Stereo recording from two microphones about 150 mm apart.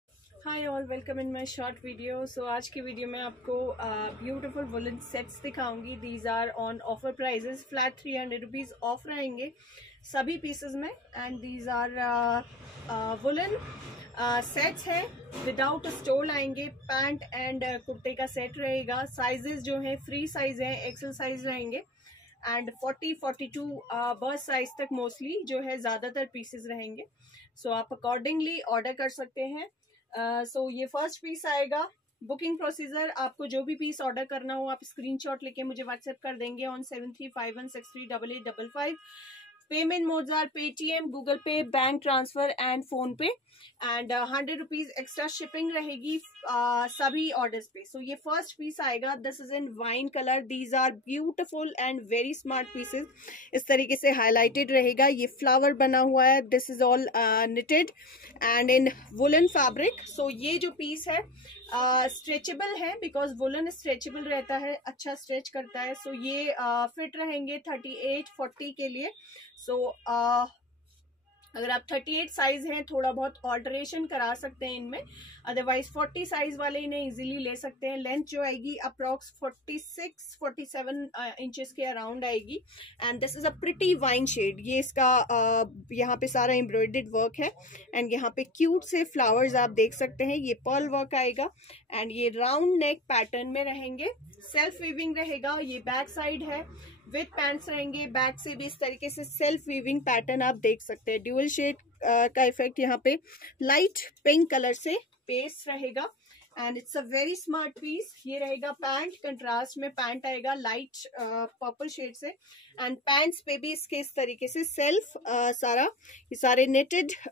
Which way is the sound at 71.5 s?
25° left (ahead or behind).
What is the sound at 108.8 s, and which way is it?
A woman's voice, 25° left (ahead or behind).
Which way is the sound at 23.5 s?
30° left (ahead or behind).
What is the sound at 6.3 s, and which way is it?
A woman's voice, 25° left (ahead or behind).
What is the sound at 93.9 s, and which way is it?
A woman's voice, 35° left (ahead or behind).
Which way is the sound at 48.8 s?
30° left (ahead or behind).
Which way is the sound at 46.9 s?
25° left (ahead or behind).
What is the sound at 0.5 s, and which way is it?
A woman's voice, 25° left (ahead or behind).